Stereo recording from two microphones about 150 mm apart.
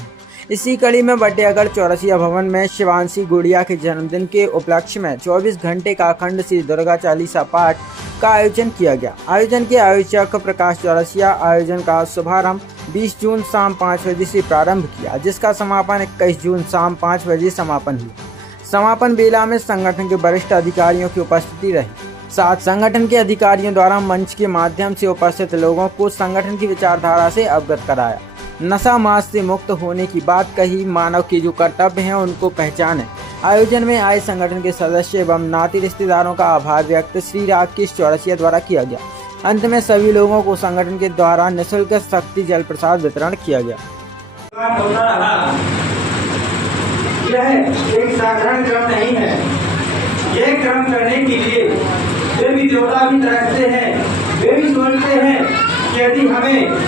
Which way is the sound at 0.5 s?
15° right (ahead or behind).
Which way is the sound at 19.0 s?
20° right (ahead or behind).